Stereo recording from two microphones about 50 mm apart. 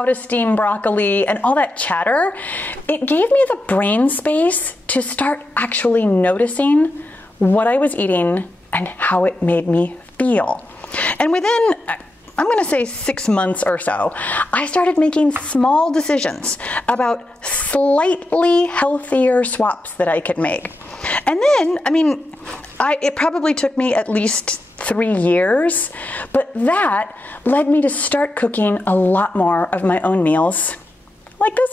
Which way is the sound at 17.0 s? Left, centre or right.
Centre.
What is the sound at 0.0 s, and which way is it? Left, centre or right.
A woman's voice, left.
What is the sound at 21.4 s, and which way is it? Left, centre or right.
Speech, centre.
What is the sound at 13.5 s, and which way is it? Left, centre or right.
Speech, left.